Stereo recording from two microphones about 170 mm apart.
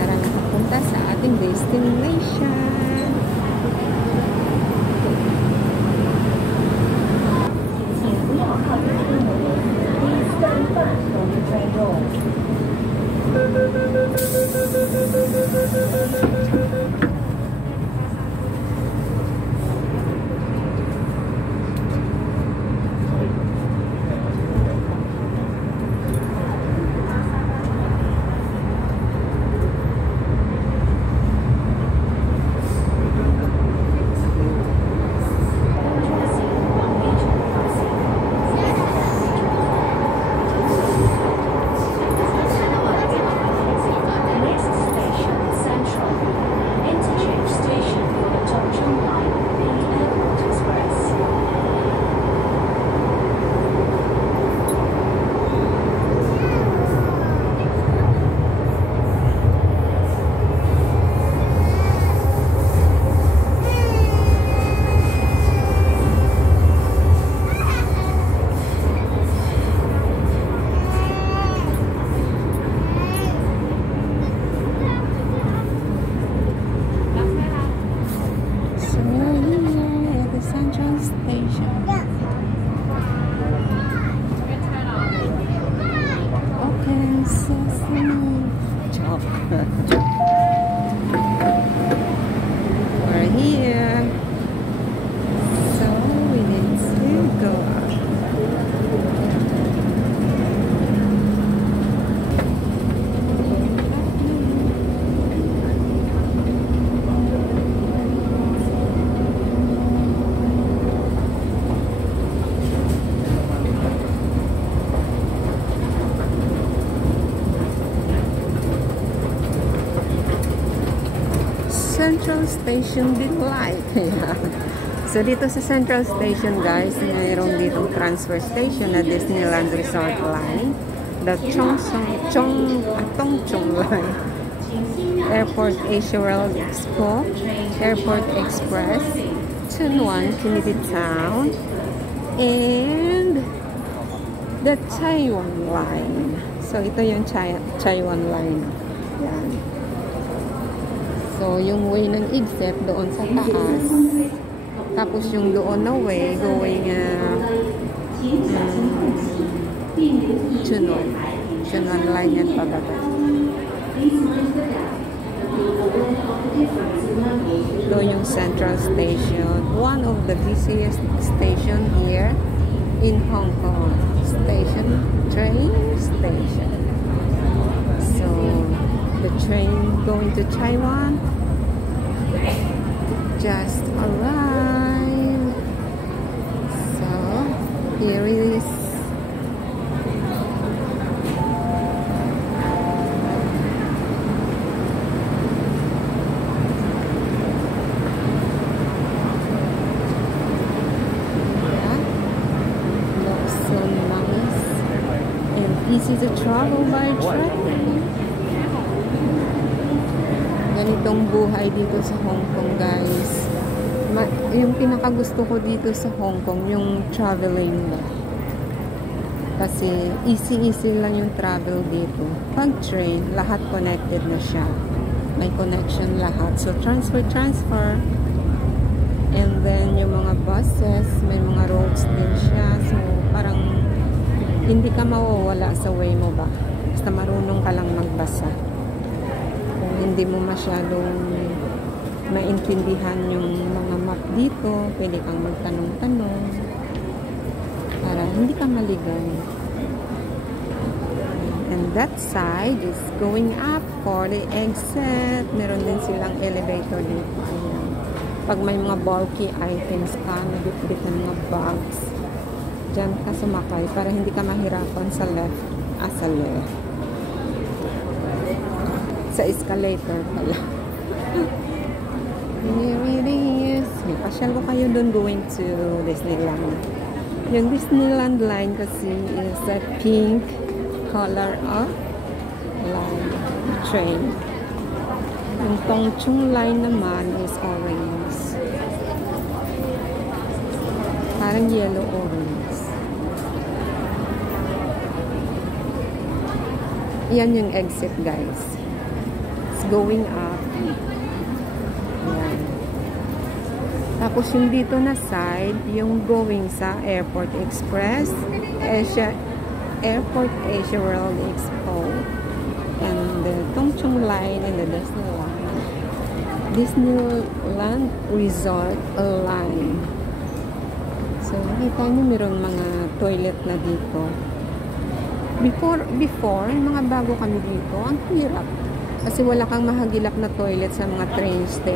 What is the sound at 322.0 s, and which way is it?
A woman's voice, 20° left (ahead or behind).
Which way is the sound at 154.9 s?
25° left (ahead or behind).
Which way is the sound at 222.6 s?
25° left (ahead or behind).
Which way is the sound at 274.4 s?
20° left (ahead or behind).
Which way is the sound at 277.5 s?
20° left (ahead or behind).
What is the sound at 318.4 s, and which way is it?
A woman's voice, 25° left (ahead or behind).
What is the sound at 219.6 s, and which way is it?
A woman's voice, 25° left (ahead or behind).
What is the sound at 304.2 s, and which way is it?
A woman's voice, 15° left (ahead or behind).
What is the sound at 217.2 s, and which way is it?
A woman's voice, 25° left (ahead or behind).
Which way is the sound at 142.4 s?
20° left (ahead or behind).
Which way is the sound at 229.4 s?
25° left (ahead or behind).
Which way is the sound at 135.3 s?
15° left (ahead or behind).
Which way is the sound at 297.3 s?
20° left (ahead or behind).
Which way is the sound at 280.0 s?
70° left (ahead or behind).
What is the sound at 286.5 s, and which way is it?
A woman's voice, 25° left (ahead or behind).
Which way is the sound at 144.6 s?
20° left (ahead or behind).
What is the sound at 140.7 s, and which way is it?
A woman's voice, 15° left (ahead or behind).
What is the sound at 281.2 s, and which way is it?
A woman's voice, 25° left (ahead or behind).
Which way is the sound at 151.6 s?
25° left (ahead or behind).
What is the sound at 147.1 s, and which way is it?
A woman's voice, 20° left (ahead or behind).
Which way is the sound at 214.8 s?
25° left (ahead or behind).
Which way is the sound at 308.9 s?
20° left (ahead or behind).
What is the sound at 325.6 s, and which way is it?
A woman's voice, 20° left (ahead or behind).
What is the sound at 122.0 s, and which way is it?
A woman's voice, 20° left (ahead or behind).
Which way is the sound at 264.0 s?
25° left (ahead or behind).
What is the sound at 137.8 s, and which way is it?
A woman's voice, 15° left (ahead or behind).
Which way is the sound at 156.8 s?
10° left (ahead or behind).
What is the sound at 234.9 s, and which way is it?
A woman's voice, 30° left (ahead or behind).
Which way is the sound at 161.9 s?
20° left (ahead or behind).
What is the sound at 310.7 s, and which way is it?
A woman's voice, 20° left (ahead or behind).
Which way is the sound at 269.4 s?
20° left (ahead or behind).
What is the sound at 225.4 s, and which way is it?
A woman's voice, 30° left (ahead or behind).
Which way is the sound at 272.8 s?
15° left (ahead or behind).